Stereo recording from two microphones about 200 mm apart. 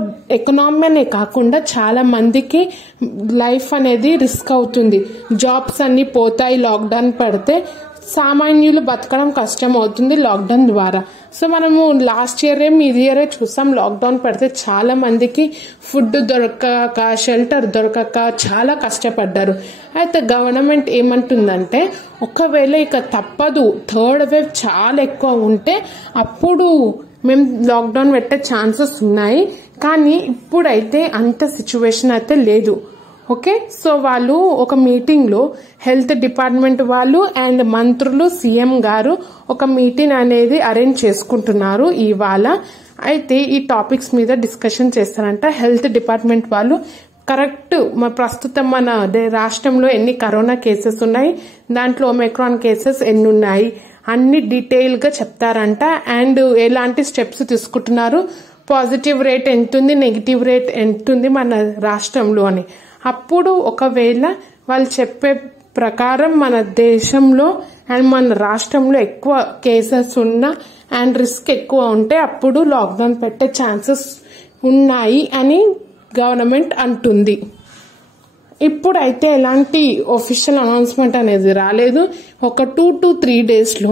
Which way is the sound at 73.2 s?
30° left (ahead or behind).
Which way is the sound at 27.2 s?
Centre (ahead or behind).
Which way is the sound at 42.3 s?
Centre (ahead or behind).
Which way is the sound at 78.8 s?
35° left (ahead or behind).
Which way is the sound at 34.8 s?
15° right (ahead or behind).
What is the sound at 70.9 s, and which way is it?
A woman's voice, 15° left (ahead or behind).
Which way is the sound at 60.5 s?
Centre (ahead or behind).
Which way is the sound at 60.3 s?
15° left (ahead or behind).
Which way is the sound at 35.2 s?
Centre (ahead or behind).